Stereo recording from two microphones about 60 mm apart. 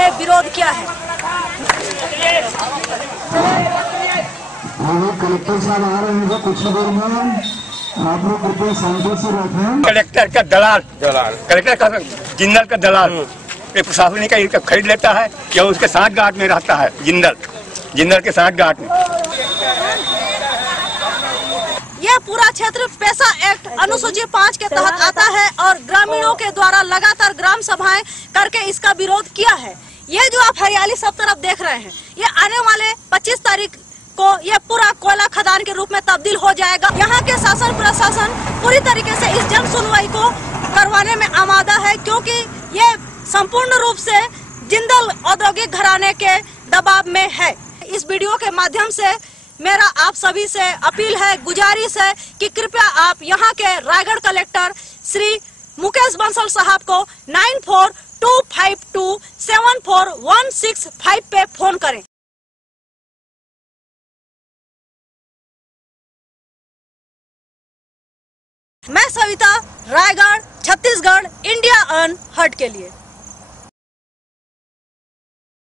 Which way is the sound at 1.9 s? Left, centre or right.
Centre.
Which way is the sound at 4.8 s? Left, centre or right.
Right.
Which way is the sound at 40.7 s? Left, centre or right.
Centre.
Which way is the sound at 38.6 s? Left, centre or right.
Centre.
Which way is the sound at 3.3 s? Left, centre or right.
Right.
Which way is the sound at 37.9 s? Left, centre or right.
Centre.